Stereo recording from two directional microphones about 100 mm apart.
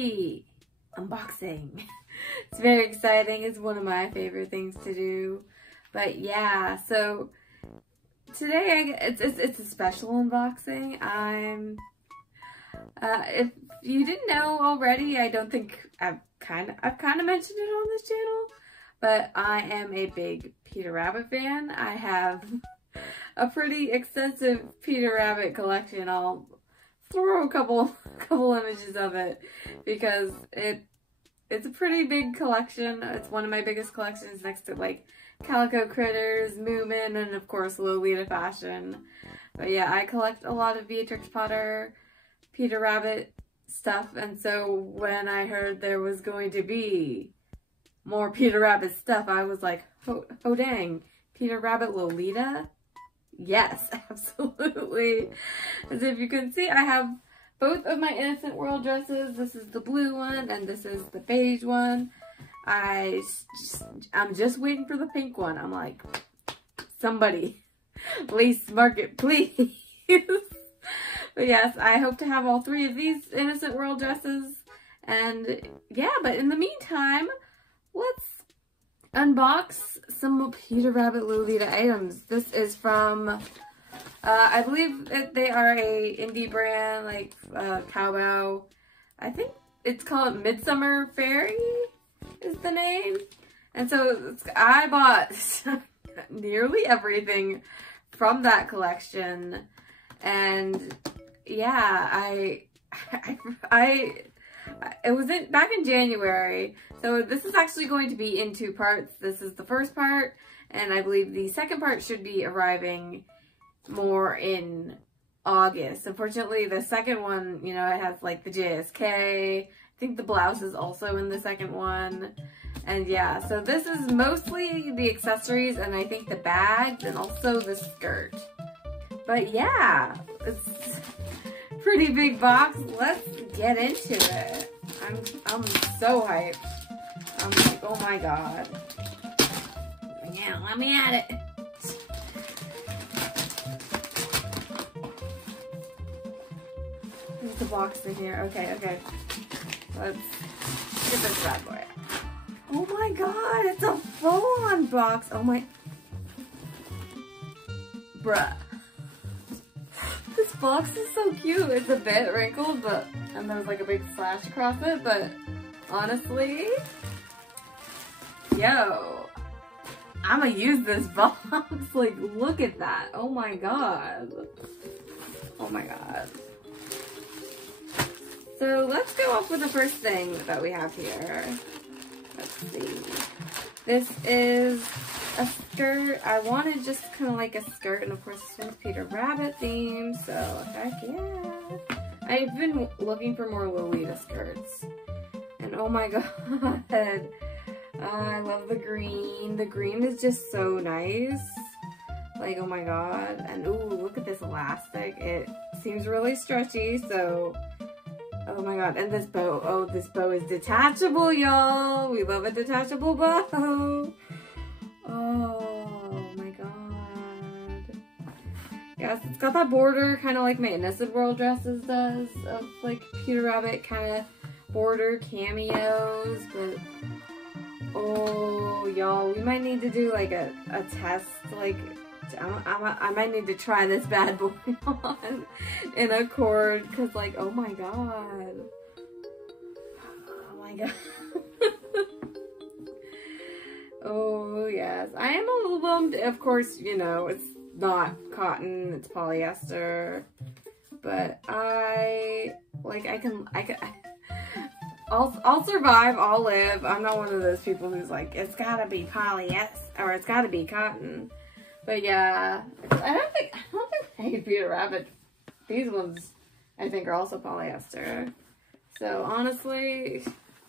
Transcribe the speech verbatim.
unboxing. It's very exciting. It's one of my favorite things to do. But yeah, so today I, it's, it's, it's a special unboxing. I'm, uh, if you didn't know already, I don't think I've kind of, I've kind of mentioned it on this channel, but I am a big Peter Rabbit fan. I have a pretty extensive Peter Rabbit collection. I'll throw a couple couple images of it because it it's a pretty big collection. It's one of my biggest collections next to like Calico Critters, Moomin, and of course Lolita Fashion. But yeah, I collect a lot of Beatrix Potter, Peter Rabbit stuff, and so when I heard there was going to be more Peter Rabbit stuff, I was like, oh, oh dang, Peter Rabbit Lolita? Yes, absolutely. As if you can see, I have both of my Innocent World dresses. This is the blue one and this is the beige one. I just, I'm just waiting for the pink one. I'm like, somebody, Lace Market, please. But yes, I hope to have all three of these Innocent World dresses. And yeah, but in the meantime, let's unbox some Peter Rabbit Lolita items. This is from, uh, I believe that they are a indie brand, like uh, Cowbow. I think it's called Midsummer Fairy is the name. And so it's, I bought nearly everything from that collection. And yeah, I, I, I it was in, back in January, so this is actually going to be in two parts. This is the first part, and I believe the second part should be arriving more in August. Unfortunately, the second one, you know, it has like the J S K. I think the blouse is also in the second one. And yeah, so this is mostly the accessories and I think the bags and also the skirt. But yeah, it's pretty big box. Let's get into it. I'm I'm so hyped. I'm like, oh my god. Yeah, let me at it. There's the box in here. Okay, okay. Let's get this bad boy out. Oh my god, it's a full-on box. Oh my. Bruh. This box is so cute. It's a bit wrinkled, but and there's like a big slash across it, but honestly, yo, I'm gonna use this box. Like, look at that. Oh my god. Oh my god. So let's go off with the first thing that we have here. Let's see. This is a skirt. I wanted just kind of like a skirt, and of course this one's Peter Rabbit themed, so heck yeah. I've been looking for more Lolita skirts, and oh my god, uh, I love the green. The green is just so nice. Like, oh my god. And ooh, look at this elastic. It seems really stretchy, so oh my god. And this bow, oh, this bow is detachable, y'all. We love a detachable bow. Oh my god. Yes, it's got that border kind of like my Innocent World dresses does, of like Peter Rabbit kind of border cameos, but oh y'all, we might need to do like a, a test, like I'm, I'm, I might need to try this bad boy on in a cord, because like, oh my god. Oh my god. Oh yes, I am a little bummed. Of course, you know, it's not cotton, it's polyester, but I, like, I can, I can, I'll, I'll survive, I'll live. I'm not one of those people who's like, it's gotta be polyester, or it's gotta be cotton. But yeah, I don't think, I don't think hey, Peter Rabbit, these ones I think are also polyester. So honestly,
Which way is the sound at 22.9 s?
30° right (ahead or behind).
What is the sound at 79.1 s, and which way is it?
A woman's voice, 30° right (ahead or behind).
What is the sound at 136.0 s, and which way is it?
Speech, 35° right (ahead or behind).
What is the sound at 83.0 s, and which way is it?
A woman's voice, 25° right (ahead or behind).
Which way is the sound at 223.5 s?
30° right (ahead or behind).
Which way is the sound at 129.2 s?
20° right (ahead or behind).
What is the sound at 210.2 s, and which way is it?
Speech, 25° right (ahead or behind).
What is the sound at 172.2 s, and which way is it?
Speech, 5° right (ahead or behind).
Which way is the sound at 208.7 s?
25° right (ahead or behind).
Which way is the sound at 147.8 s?
30° right (ahead or behind).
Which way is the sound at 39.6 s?
25° right (ahead or behind).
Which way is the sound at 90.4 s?
30° right (ahead or behind).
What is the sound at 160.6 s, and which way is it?
Speech, 15° right (ahead or behind).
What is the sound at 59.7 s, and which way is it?
Speech, 35° right (ahead or behind).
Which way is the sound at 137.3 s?
55° right (ahead or behind).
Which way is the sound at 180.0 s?
30° right (ahead or behind).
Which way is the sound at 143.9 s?
45° right (ahead or behind).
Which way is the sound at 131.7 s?
25° right (ahead or behind).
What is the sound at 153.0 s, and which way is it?
Speech, 25° right (ahead or behind).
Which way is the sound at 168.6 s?
25° right (ahead or behind).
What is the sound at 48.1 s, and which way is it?
Speech, 30° right (ahead or behind).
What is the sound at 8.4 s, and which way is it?
A woman's voice, 25° right (ahead or behind).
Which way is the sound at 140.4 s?
30° right (ahead or behind).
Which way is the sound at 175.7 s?
20° right (ahead or behind).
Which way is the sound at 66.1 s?
30° right (ahead or behind).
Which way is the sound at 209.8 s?
10° right (ahead or behind).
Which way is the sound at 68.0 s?
30° right (ahead or behind).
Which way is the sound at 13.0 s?
25° right (ahead or behind).